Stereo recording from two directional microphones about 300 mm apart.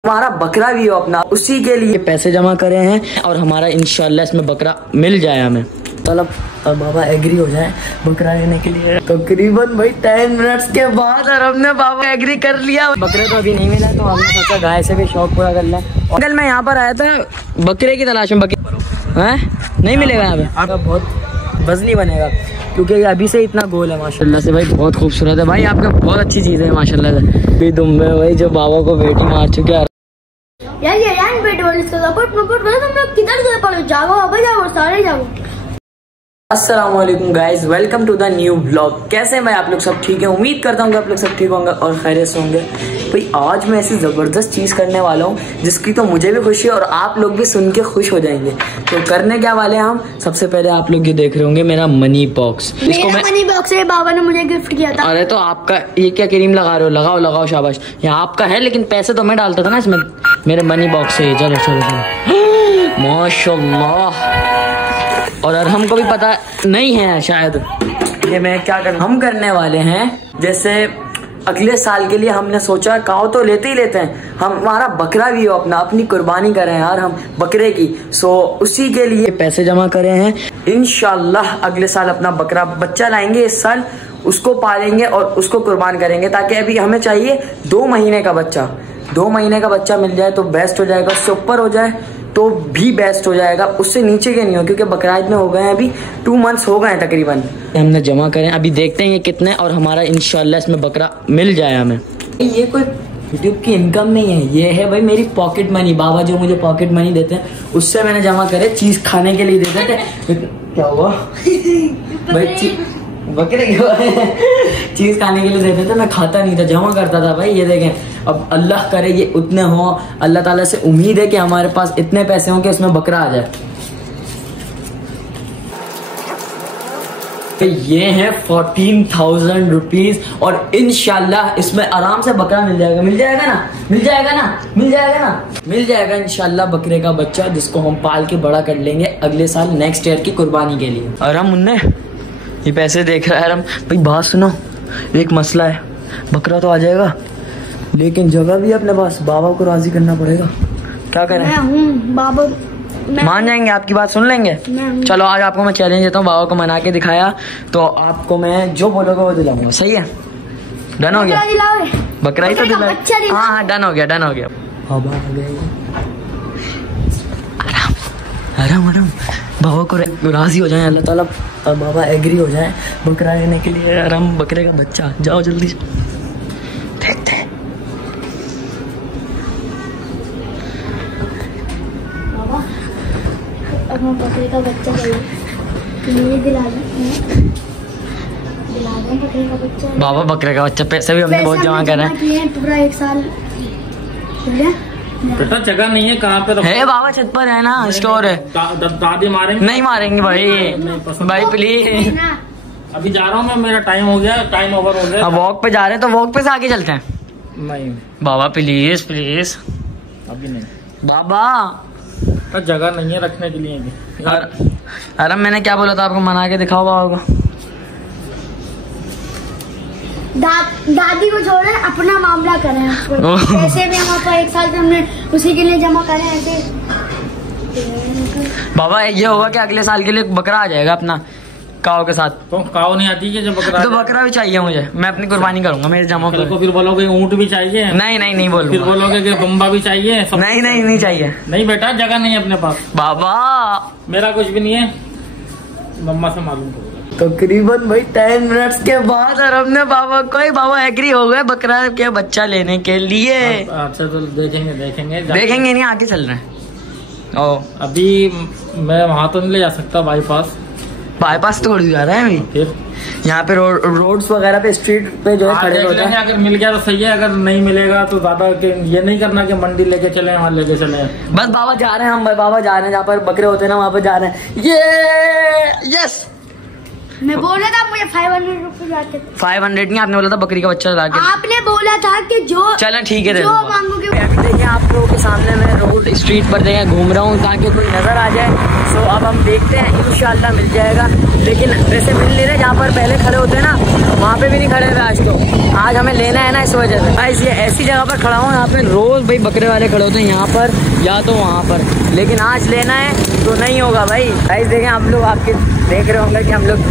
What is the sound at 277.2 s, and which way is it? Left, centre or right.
Speech, centre.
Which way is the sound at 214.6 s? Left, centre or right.
Centre.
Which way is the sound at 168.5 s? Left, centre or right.
Centre.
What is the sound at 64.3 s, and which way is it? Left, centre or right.
Music, centre.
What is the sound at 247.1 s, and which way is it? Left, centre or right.
A man's voice, centre.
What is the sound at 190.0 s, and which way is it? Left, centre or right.
A man's voice, centre.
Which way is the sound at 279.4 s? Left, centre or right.
Centre.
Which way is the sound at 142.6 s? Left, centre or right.
Centre.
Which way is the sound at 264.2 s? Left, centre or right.
Centre.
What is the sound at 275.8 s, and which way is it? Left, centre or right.
Speech, centre.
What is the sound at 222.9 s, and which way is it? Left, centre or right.
A man's voice, centre.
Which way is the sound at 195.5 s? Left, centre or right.
Centre.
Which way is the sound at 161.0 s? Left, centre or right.
Centre.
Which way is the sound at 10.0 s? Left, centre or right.
Centre.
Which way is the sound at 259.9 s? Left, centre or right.
Centre.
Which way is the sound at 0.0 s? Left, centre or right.
Centre.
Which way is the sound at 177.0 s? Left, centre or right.
Centre.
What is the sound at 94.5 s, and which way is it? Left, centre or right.
Speech, centre.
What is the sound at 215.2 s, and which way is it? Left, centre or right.
A man's voice, centre.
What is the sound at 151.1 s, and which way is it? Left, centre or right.
A man's voice, centre.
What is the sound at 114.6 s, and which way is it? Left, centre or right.
Speech, centre.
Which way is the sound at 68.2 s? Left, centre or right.
Centre.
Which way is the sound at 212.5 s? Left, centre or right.
Centre.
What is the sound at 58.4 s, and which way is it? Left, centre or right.
Speech, centre.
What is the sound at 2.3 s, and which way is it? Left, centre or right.
Speech, centre.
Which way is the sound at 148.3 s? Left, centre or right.
Centre.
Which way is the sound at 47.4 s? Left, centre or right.
Centre.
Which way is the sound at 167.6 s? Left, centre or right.
Centre.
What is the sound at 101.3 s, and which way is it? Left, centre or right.
Speech, centre.